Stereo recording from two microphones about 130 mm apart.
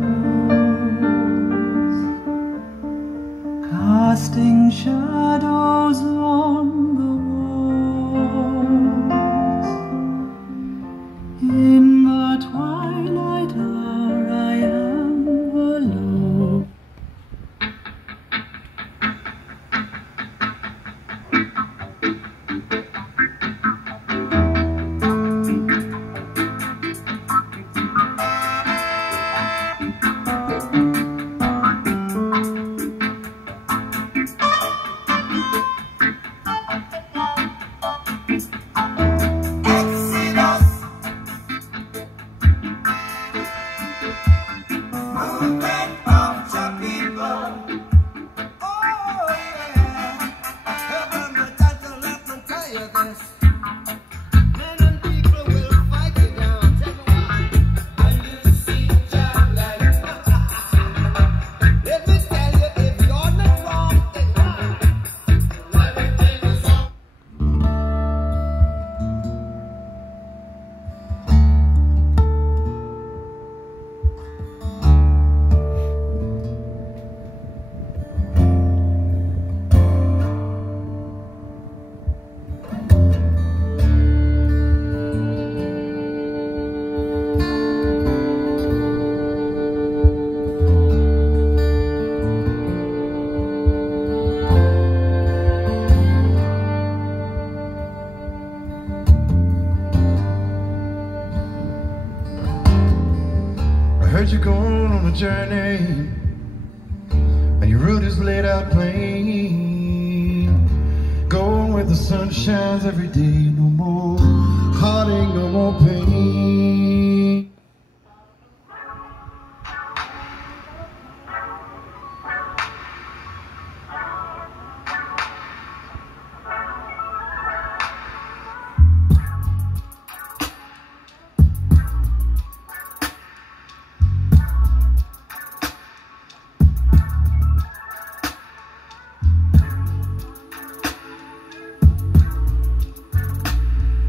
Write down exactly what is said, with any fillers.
casting shadows on the walls. In the twilight hour I am alone. I heard you're going on a journey, and your route is laid out plain. Going where the sun shines every day. No more heartache, no more pain.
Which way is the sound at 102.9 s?
5° left (ahead or behind).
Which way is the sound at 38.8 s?
25° left (ahead or behind).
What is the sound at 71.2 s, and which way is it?
Music, 5° left (ahead or behind).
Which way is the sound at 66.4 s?
10° right (ahead or behind).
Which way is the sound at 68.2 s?
30° left (ahead or behind).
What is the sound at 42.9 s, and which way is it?
Music, 25° left (ahead or behind).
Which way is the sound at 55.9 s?
5° right (ahead or behind).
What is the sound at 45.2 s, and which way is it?
Music, 25° left (ahead or behind).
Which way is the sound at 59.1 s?
10° right (ahead or behind).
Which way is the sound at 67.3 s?
20° left (ahead or behind).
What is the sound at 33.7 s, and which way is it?
Music, 25° left (ahead or behind).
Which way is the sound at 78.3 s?
Centre (ahead or behind).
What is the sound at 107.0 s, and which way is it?
Music, 5° left (ahead or behind).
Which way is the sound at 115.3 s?
35° left (ahead or behind).